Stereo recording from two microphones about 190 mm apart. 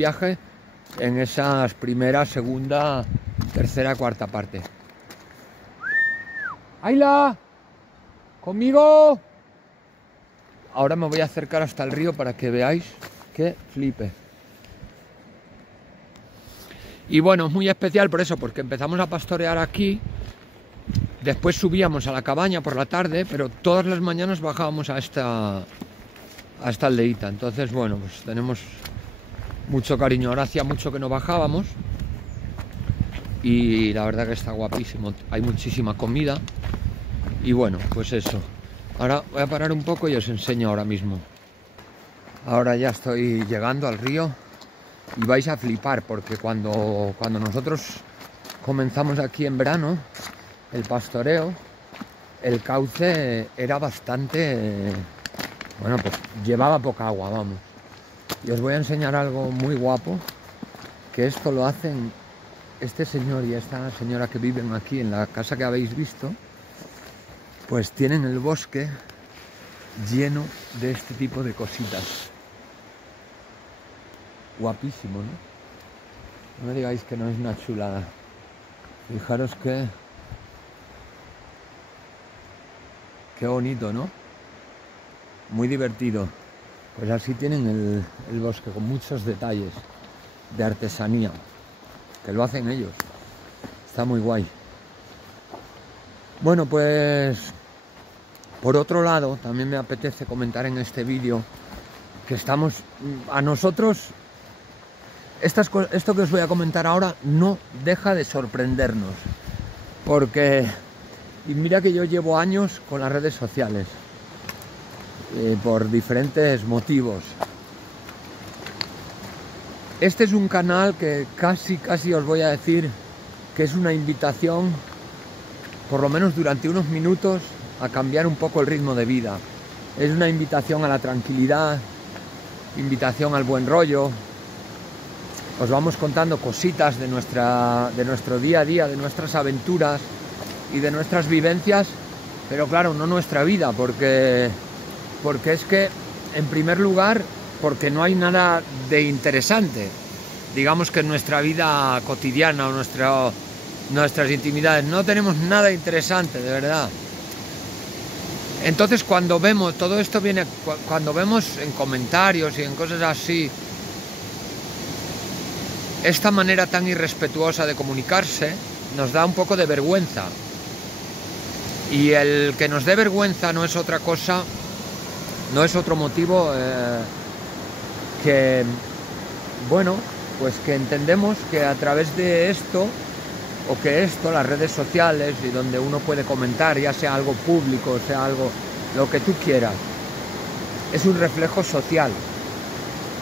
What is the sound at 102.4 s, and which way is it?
Speech, 10° right (ahead or behind).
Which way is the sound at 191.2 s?
5° right (ahead or behind).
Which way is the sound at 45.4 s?
10° right (ahead or behind).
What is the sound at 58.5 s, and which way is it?
Speech, 15° right (ahead or behind).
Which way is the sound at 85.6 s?
10° left (ahead or behind).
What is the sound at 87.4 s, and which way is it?
Speech, 25° right (ahead or behind).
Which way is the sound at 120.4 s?
5° right (ahead or behind).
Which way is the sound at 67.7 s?
15° right (ahead or behind).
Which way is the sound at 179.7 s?
15° right (ahead or behind).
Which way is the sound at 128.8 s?
10° right (ahead or behind).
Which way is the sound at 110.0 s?
10° right (ahead or behind).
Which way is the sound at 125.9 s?
10° right (ahead or behind).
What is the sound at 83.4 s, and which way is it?
Speech, 15° left (ahead or behind).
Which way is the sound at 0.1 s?
10° right (ahead or behind).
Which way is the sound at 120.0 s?
20° right (ahead or behind).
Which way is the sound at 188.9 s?
10° right (ahead or behind).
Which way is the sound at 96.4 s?
15° right (ahead or behind).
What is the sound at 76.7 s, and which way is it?
Speech, 15° left (ahead or behind).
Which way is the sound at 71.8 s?
25° left (ahead or behind).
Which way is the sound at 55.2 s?
5° right (ahead or behind).